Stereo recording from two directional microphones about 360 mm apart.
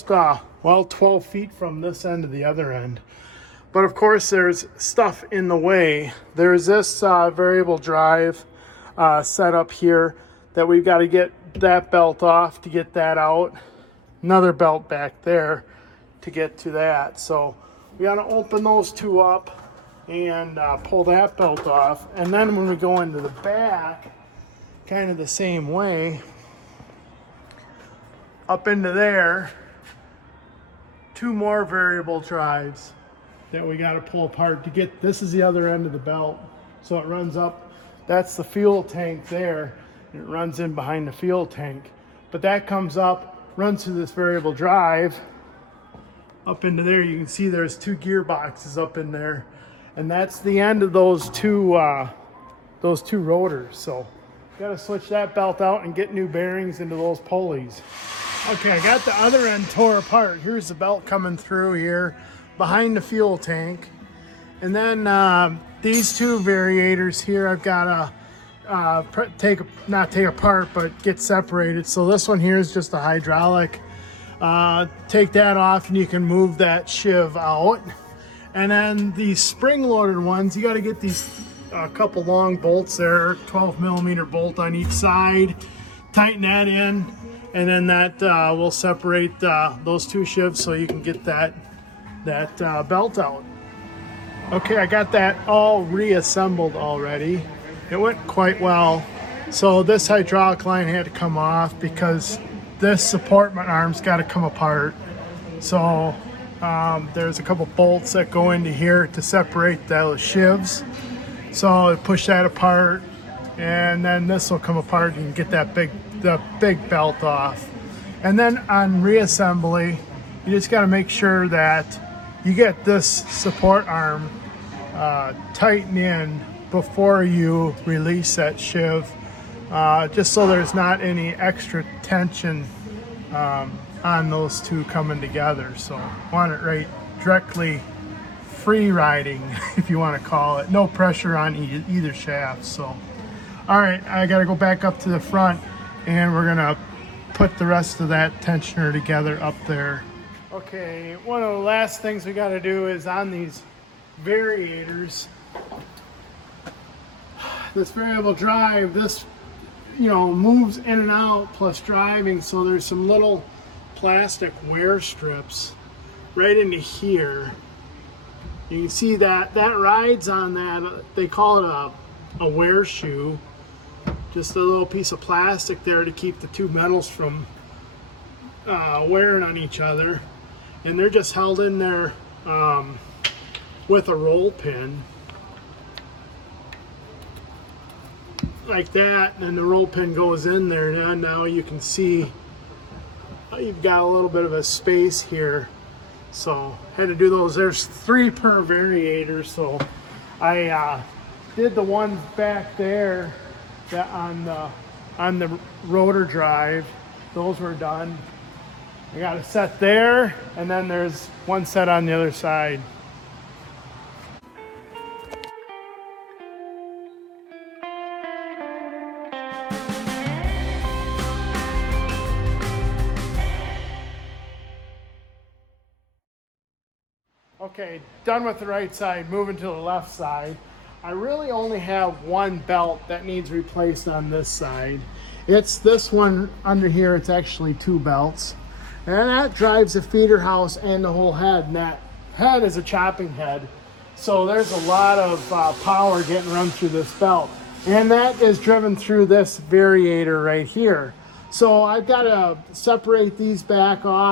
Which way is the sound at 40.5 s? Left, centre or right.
Centre.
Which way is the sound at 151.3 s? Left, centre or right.
Centre.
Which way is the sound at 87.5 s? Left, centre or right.
Centre.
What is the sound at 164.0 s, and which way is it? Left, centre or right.
Speech, centre.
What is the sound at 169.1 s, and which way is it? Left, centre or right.
Speech, centre.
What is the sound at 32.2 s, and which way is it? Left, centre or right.
A man's voice, centre.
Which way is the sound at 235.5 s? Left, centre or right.
Centre.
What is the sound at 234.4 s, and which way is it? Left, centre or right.
Speech, left.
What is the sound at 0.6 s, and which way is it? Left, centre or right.
Speech, centre.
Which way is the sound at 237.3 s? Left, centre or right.
Centre.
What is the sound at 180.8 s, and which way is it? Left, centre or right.
Speech, centre.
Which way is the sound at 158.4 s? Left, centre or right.
Left.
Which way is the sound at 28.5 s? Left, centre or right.
Centre.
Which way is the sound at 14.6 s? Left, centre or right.
Centre.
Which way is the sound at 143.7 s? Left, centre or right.
Centre.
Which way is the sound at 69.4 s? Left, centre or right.
Centre.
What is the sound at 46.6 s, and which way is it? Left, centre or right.
Speech, centre.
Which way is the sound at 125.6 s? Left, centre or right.
Centre.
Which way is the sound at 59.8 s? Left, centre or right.
Left.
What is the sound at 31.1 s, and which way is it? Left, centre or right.
Speech, centre.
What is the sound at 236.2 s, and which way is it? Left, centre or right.
Speech, left.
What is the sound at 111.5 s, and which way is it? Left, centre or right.
Speech, centre.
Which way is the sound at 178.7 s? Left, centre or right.
Centre.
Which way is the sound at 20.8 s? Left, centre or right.
Right.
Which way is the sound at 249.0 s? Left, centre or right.
Centre.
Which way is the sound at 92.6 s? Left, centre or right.
Centre.